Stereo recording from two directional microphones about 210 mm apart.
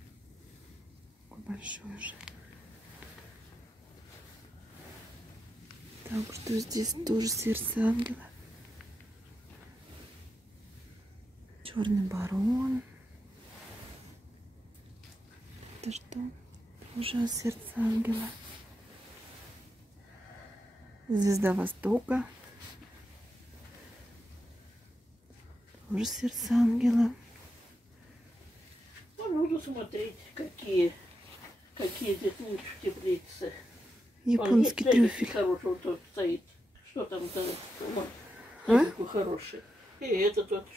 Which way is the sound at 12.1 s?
15° right (ahead or behind).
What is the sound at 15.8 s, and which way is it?
A woman's voice, 30° right (ahead or behind).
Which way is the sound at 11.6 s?
25° right (ahead or behind).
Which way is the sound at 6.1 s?
15° right (ahead or behind).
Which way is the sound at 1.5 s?
5° right (ahead or behind).